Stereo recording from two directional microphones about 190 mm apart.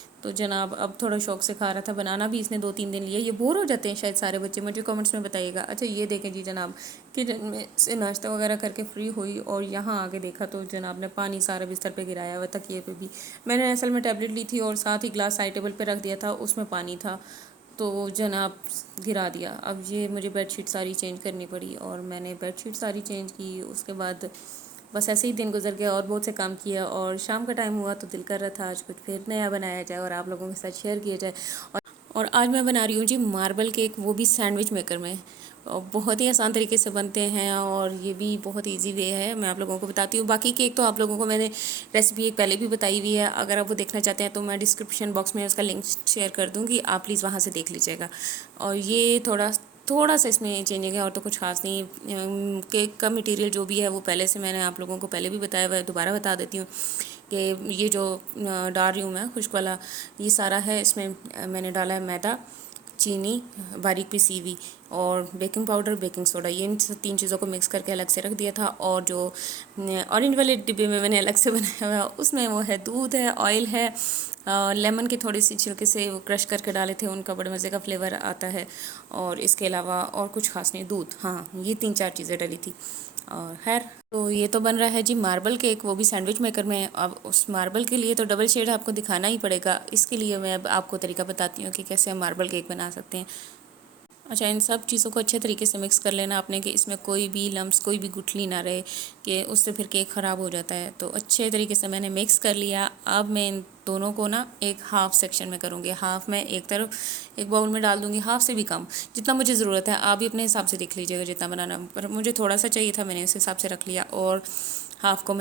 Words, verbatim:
तो जनाब अब थोड़ा शौक से खा रहा था, बनाना भी इसने दो तीन दिन लिया। ये बोर हो जाते हैं शायद सारे बच्चे, मुझे कमेंट्स में बताइएगा। अच्छा ये देखें जी जनाब, किचन में से नाश्ता वगैरह करके फ्री हुई और यहाँ आके देखा तो जनाब ने पानी सारा बिस्तर पे गिराया हुआ, तकिए पे भी। मैंने असल में टैबलेट ली थी और साथ ही ग्लास साइड टेबल पे रख दिया था, उसमें पानी था तो जनाब गिरा दिया। अब ये मुझे बेडशीट सारी चेंज करनी पड़ी और मैंने बेडशीट सारी चेंज की। उसके बाद बस ऐसे ही दिन गुजर गया और बहुत से काम किया और शाम का टाइम हुआ तो दिल कर रहा था आज कुछ फिर नया बनाया जाए और आप लोगों के साथ शेयर किया जाए। और और आज मैं बना रही हूँ जी मार्बल केक, वो भी सैंडविच मेकर में। और बहुत ही आसान तरीके से बनते हैं और ये भी बहुत इजी वे है, मैं आप लोगों को बताती हूँ। बाकी केक तो आप लोगों को मैंने रेसिपी एक पहले भी बताई हुई है, अगर आप वो देखना चाहते हैं तो मैं डिस्क्रिप्शन बॉक्स में उसका लिंक शेयर कर दूँगी, आप प्लीज़ वहाँ से देख लीजिएगा। और ये थोड़ा थोड़ा सा इसमें चेंजिंग है और तो कुछ खास नहीं। केक का मटेरियल जो भी है वो पहले से मैंने आप लोगों को पहले भी बताया हुआ है, दोबारा बता देती हूँ कि ये जो डाल रही हूँ मैं खुश्क वाला, ये सारा है। इसमें मैंने डाला है मैदा, चीनी बारीक पिसी हुई और बेकिंग पाउडर, बेकिंग सोडा, ये इन तीन चीज़ों को मिक्स करके अलग से रख दिया था। और जो ऑरेंज वाले डिब्बे में मैंने अलग से बनाया हुआ है उसमें वो है दूध है, ऑयल है, लेमन के थोड़ी सी छिलके से वो क्रश करके डाले थे, उनका बड़े मज़े का फ्लेवर आता है। और इसके अलावा और कुछ खास नहीं, दूध, हाँ ये तीन चार चीज़ें डली थी। और खैर तो ये तो बन रहा है जी मार्बल केक, वो भी सैंडविच मेकर में। अब उस मार्बल के लिए तो डबल शेड आपको दिखाना ही पड़ेगा, इसके लिए मैं अब आपको तरीका बताती हूँ कि कैसे हम मार्बल केक बना सकते हैं। अच्छा, इन सब चीज़ों को अच्छे तरीके से मिक्स कर लेना आपने कि इसमें कोई भी लम्स, कोई भी गुठली ना रहे कि उससे फिर केक ख़राब हो जाता है। तो अच्छे तरीके से मैंने मिक्स कर लिया। अब मैं इन दोनों को ना एक हाफ़ सेक्शन में करूँगी। हाफ़ मैं एक तरफ एक बाउल में डाल दूँगी, हाफ़ से भी कम, जितना मुझे ज़रूरत है। आप भी अपने हिसाब से देख लीजिएगा जितना बनाना, पर मुझे थोड़ा सा चाहिए था, मैंने उस हिसाब से रख लिया। और हाफ़ को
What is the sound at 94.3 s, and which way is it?
A woman's voice, 25° right (ahead or behind).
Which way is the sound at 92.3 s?
20° right (ahead or behind).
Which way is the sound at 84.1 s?
25° right (ahead or behind).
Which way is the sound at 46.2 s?
20° right (ahead or behind).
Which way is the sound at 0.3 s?
20° right (ahead or behind).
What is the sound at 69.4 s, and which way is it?
Speech, 20° right (ahead or behind).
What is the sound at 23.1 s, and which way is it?
A woman's voice, 20° right (ahead or behind).